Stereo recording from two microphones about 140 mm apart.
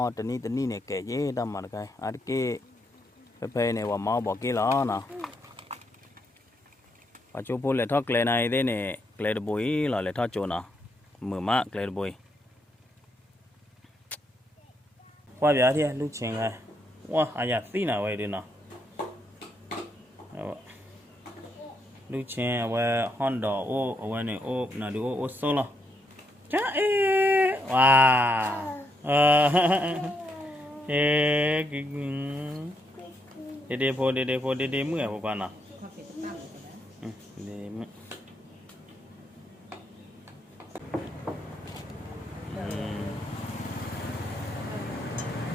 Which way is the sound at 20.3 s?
15° right (ahead or behind).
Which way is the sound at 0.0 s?
25° left (ahead or behind).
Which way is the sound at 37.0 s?
5° right (ahead or behind).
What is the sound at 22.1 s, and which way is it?
Speech, 15° right (ahead or behind).